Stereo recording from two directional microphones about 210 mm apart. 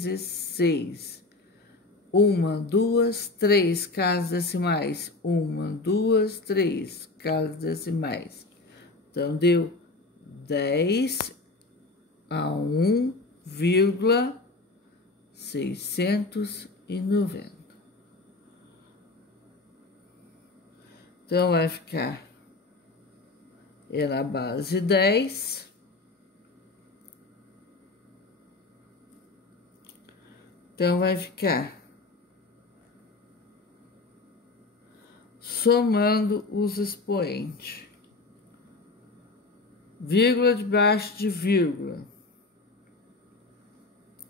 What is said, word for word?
dezesseis. Uma, duas, três casas decimais. Uma, duas, três casas decimais. Então, deu dez a um vírgula seiscentos e noventa. Então, vai ficar é na base dez. Então, vai ficar somando os expoentes. Vírgula debaixo de vírgula.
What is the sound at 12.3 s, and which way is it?
Speech, 50° left (ahead or behind).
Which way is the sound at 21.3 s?
50° left (ahead or behind).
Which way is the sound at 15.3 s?
50° left (ahead or behind).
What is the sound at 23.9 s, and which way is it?
Speech, 50° left (ahead or behind).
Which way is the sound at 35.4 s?
45° left (ahead or behind).